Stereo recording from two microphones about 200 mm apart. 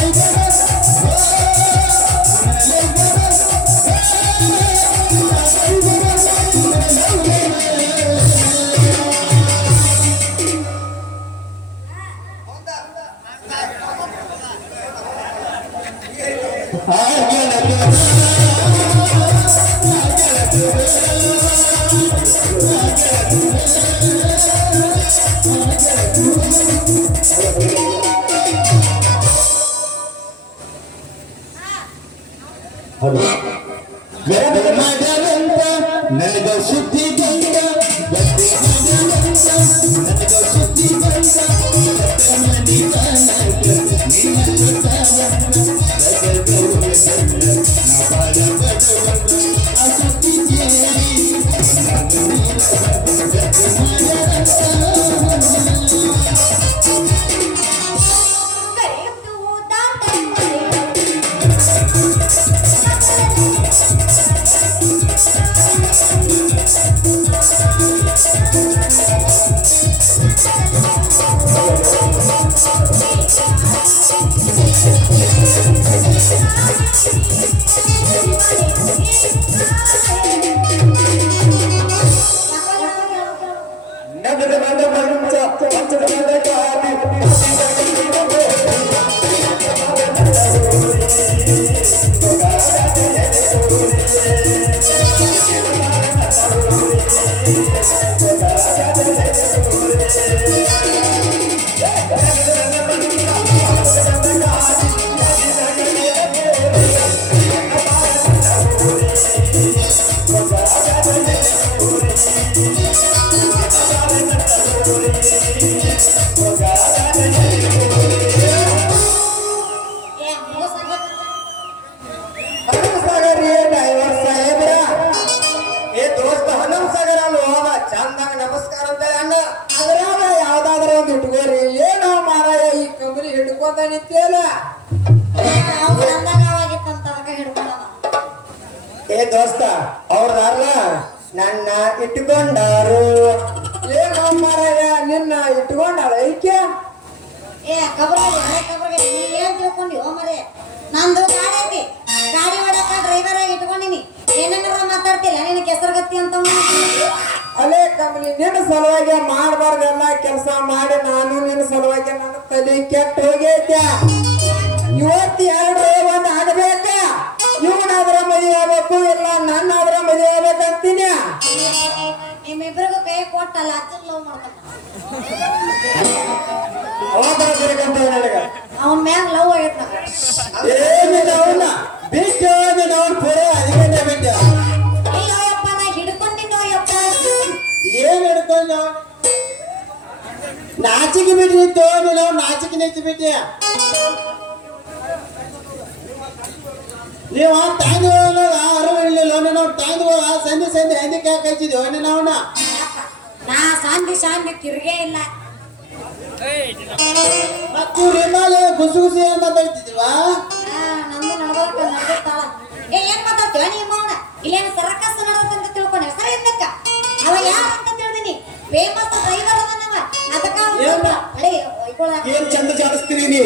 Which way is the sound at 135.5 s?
35° right (ahead or behind).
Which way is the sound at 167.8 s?
35° right (ahead or behind).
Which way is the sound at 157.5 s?
35° right (ahead or behind).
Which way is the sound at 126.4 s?
35° right (ahead or behind).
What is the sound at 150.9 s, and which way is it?
Speech, 35° right (ahead or behind).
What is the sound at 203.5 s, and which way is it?
Speech, 35° right (ahead or behind).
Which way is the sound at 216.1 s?
35° right (ahead or behind).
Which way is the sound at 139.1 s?
35° right (ahead or behind).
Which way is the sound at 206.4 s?
45° right (ahead or behind).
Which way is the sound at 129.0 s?
35° right (ahead or behind).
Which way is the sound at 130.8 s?
35° right (ahead or behind).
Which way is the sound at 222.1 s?
35° right (ahead or behind).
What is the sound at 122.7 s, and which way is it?
Music, 35° right (ahead or behind).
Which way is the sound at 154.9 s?
35° right (ahead or behind).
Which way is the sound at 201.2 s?
35° right (ahead or behind).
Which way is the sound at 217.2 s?
40° right (ahead or behind).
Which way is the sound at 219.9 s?
35° right (ahead or behind).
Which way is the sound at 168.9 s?
35° right (ahead or behind).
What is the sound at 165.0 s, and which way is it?
Music, 35° right (ahead or behind).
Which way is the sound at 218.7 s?
35° right (ahead or behind).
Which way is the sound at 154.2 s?
35° right (ahead or behind).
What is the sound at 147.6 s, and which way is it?
Speech, 35° right (ahead or behind).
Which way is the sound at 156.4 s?
35° right (ahead or behind).